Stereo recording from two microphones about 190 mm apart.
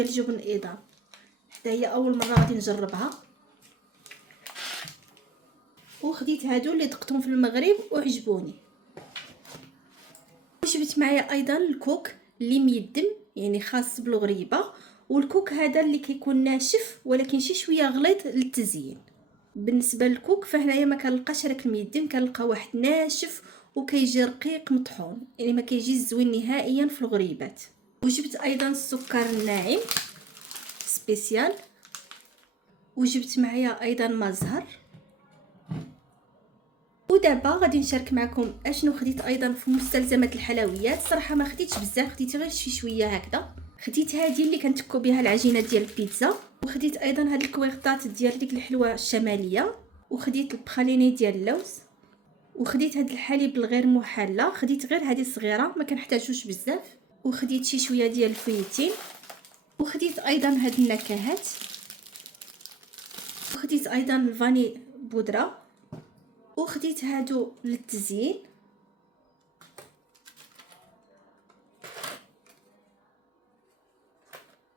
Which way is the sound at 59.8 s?
40° right (ahead or behind).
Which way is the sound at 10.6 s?
45° right (ahead or behind).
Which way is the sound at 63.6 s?
50° right (ahead or behind).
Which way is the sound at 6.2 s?
70° right (ahead or behind).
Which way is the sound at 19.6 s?
60° right (ahead or behind).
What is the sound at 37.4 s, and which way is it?
A woman's voice, 45° right (ahead or behind).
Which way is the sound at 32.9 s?
55° right (ahead or behind).